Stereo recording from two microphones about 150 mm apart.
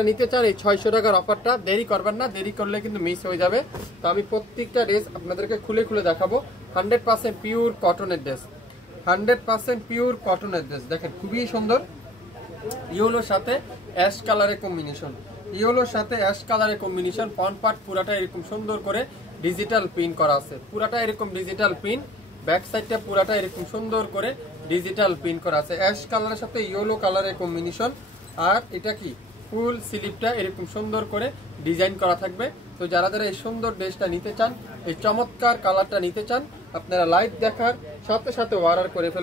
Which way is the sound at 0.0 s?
30° left (ahead or behind).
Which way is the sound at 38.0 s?
20° left (ahead or behind).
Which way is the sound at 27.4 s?
25° left (ahead or behind).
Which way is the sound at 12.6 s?
35° left (ahead or behind).